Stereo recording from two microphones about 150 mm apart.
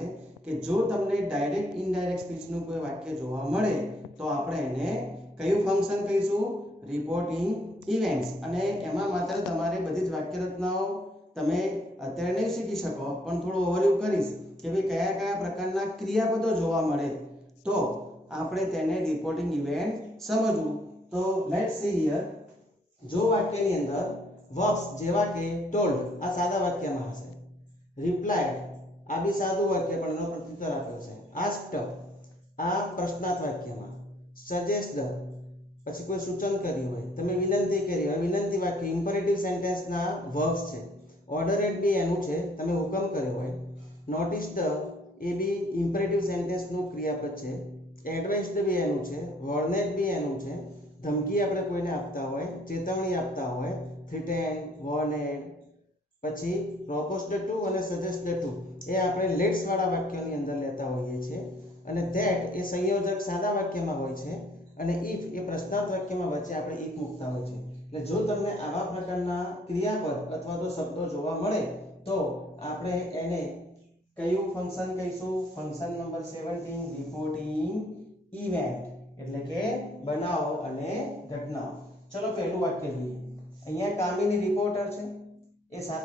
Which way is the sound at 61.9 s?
70° left (ahead or behind).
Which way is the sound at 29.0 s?
70° left (ahead or behind).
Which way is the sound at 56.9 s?
65° left (ahead or behind).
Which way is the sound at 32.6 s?
70° left (ahead or behind).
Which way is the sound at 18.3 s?
Centre (ahead or behind).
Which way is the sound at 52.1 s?
70° left (ahead or behind).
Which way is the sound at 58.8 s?
70° left (ahead or behind).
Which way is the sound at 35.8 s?
70° left (ahead or behind).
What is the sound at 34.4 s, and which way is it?
Speech, 70° left (ahead or behind).